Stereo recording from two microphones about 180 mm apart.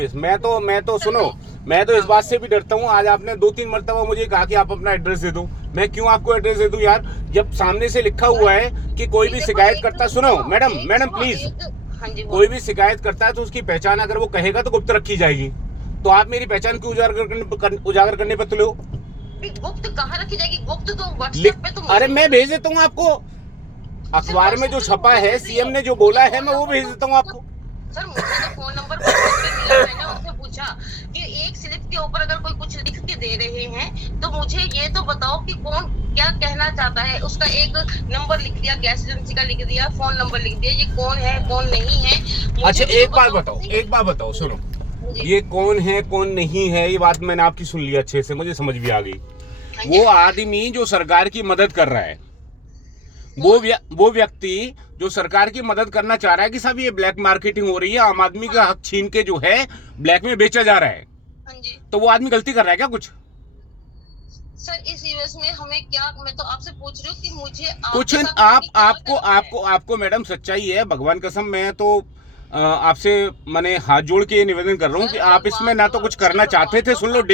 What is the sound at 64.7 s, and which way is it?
A woman's voice, 25° left (ahead or behind).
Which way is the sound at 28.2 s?
10° right (ahead or behind).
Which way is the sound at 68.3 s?
45° left (ahead or behind).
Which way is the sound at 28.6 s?
10° left (ahead or behind).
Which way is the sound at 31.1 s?
15° left (ahead or behind).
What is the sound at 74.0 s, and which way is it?
Speech, 45° left (ahead or behind).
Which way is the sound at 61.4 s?
30° left (ahead or behind).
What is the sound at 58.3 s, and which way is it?
Speech, 45° left (ahead or behind).